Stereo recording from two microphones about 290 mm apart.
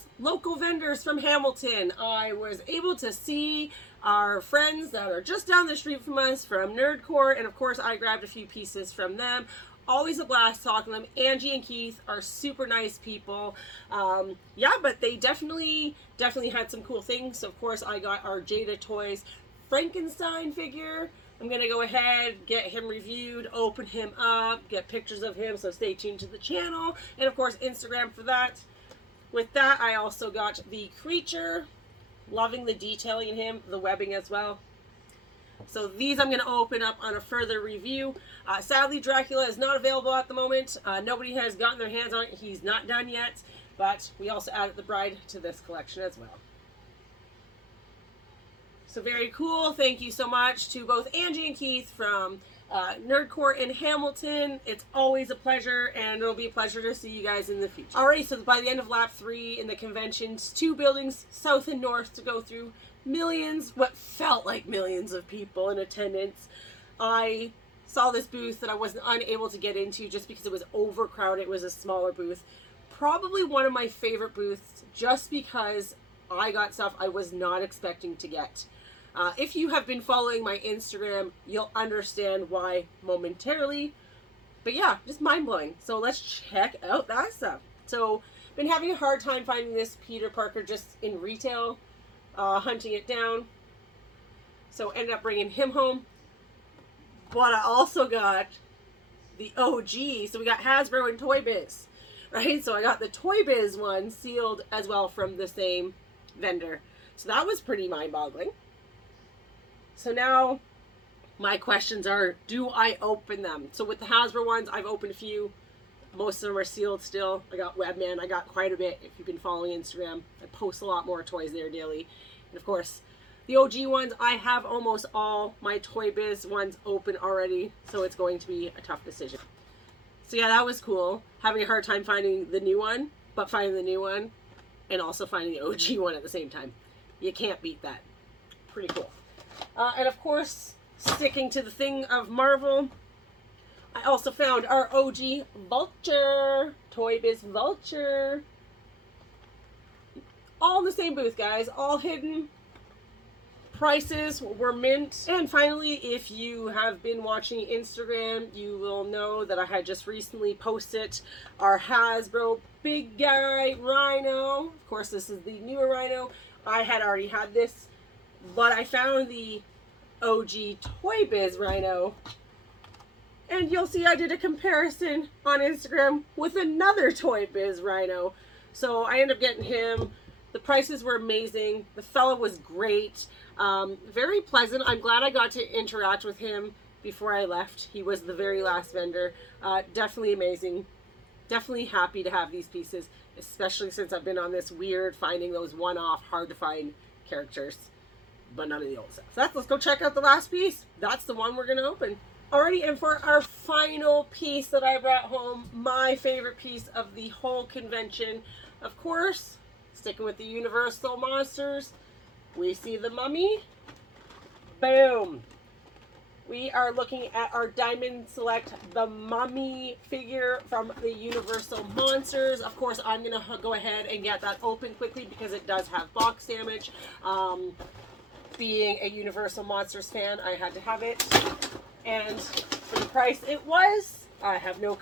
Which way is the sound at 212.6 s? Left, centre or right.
Centre.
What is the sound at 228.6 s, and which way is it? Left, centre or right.
A woman's voice, centre.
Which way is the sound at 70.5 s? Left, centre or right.
Centre.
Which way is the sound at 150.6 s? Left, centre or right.
Centre.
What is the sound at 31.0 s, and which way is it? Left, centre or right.
Speech, centre.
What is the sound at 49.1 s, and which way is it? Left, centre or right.
A woman's voice, centre.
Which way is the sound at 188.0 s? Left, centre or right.
Centre.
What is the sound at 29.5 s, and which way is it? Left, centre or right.
Speech, centre.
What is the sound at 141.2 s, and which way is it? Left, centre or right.
Speech, centre.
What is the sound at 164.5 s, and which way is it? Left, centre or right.
Speech, centre.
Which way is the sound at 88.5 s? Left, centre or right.
Centre.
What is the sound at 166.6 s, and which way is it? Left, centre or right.
Speech, centre.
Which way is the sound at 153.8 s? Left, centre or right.
Centre.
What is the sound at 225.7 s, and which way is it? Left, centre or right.
Speech, centre.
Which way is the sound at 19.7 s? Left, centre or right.
Centre.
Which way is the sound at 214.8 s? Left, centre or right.
Centre.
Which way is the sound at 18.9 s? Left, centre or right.
Left.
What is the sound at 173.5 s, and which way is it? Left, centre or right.
Speech, centre.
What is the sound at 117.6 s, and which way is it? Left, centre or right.
Speech, centre.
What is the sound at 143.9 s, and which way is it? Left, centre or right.
A woman's voice, centre.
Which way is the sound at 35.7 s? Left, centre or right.
Centre.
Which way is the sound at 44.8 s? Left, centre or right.
Centre.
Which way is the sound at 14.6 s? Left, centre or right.
Centre.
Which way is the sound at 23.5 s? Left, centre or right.
Centre.